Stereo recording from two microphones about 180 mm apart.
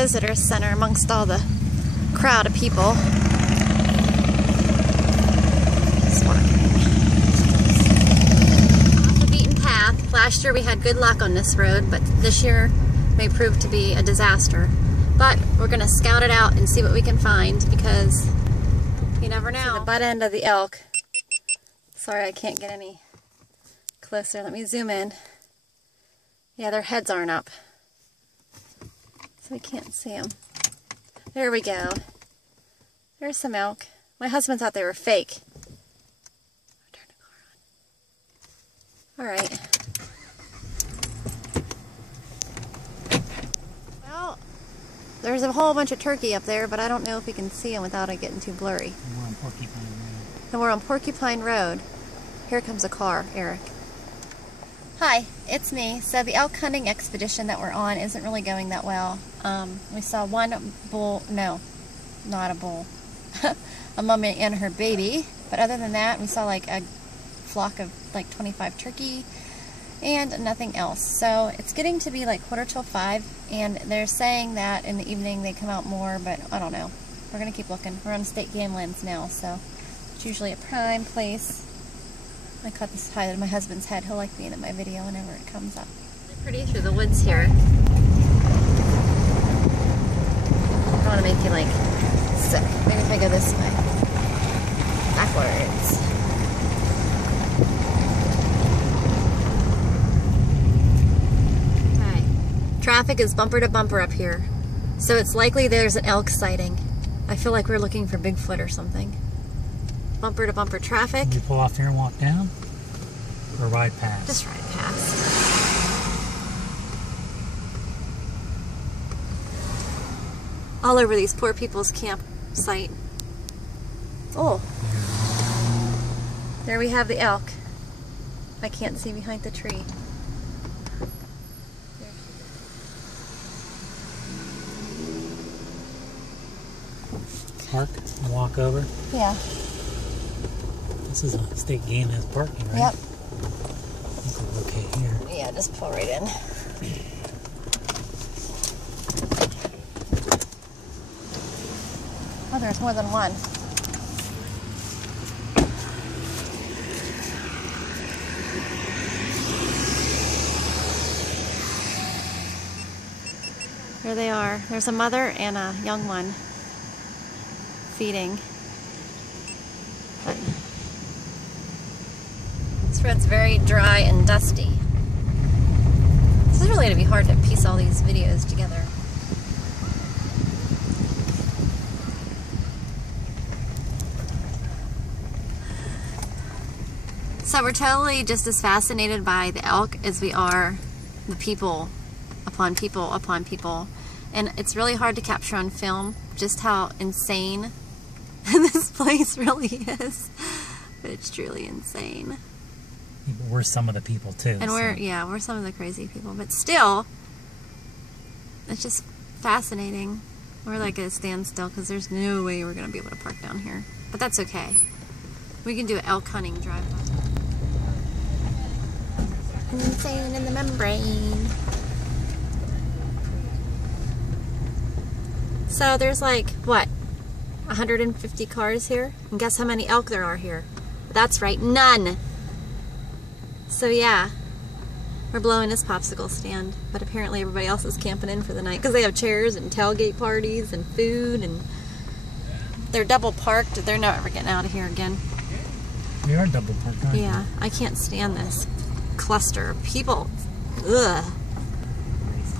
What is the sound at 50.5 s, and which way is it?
A woman's voice, 5° left (ahead or behind).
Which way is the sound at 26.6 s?
Centre (ahead or behind).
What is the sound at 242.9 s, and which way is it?
A woman's voice, centre (ahead or behind).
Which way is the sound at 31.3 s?
5° right (ahead or behind).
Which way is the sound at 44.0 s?
Centre (ahead or behind).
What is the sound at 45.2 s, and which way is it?
Speech, centre (ahead or behind).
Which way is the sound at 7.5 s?
10° left (ahead or behind).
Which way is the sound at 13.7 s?
Centre (ahead or behind).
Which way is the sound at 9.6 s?
Centre (ahead or behind).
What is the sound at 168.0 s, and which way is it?
Speech, centre (ahead or behind).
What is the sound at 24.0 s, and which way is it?
Speech, 5° right (ahead or behind).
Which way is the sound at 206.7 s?
Centre (ahead or behind).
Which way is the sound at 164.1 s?
5° right (ahead or behind).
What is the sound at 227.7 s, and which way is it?
A woman's voice, centre (ahead or behind).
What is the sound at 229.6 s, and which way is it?
A woman's voice, centre (ahead or behind).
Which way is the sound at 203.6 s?
35° right (ahead or behind).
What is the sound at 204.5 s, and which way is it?
Speech, centre (ahead or behind).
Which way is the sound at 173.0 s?
Centre (ahead or behind).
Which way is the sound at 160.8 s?
30° right (ahead or behind).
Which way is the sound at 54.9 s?
5° right (ahead or behind).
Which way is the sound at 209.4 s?
Centre (ahead or behind).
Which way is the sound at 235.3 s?
Centre (ahead or behind).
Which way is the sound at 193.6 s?
10° left (ahead or behind).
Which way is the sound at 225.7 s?
Centre (ahead or behind).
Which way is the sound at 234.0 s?
Centre (ahead or behind).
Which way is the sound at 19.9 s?
5° right (ahead or behind).